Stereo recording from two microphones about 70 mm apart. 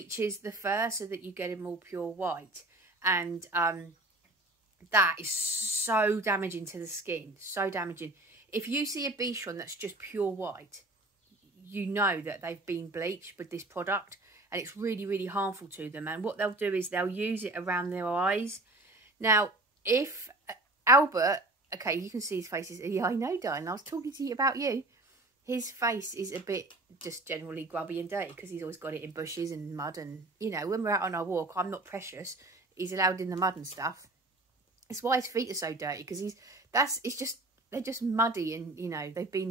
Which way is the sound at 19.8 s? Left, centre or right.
Right.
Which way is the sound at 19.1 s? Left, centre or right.
Right.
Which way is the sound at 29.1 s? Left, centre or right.
Right.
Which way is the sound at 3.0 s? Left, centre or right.
Right.